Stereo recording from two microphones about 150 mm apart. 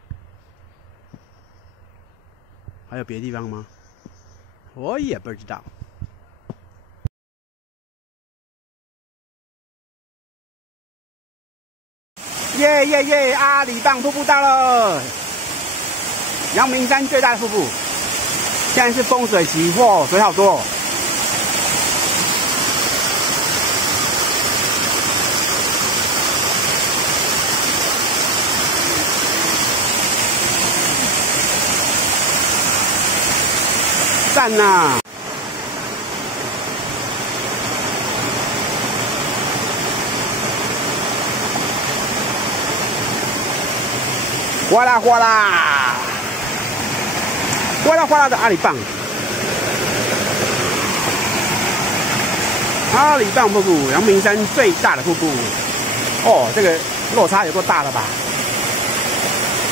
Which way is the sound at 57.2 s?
20° right (ahead or behind).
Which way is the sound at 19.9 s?
20° right (ahead or behind).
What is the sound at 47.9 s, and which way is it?
Speech, 10° right (ahead or behind).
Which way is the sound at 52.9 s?
5° right (ahead or behind).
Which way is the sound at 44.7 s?
10° right (ahead or behind).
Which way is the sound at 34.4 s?
20° right (ahead or behind).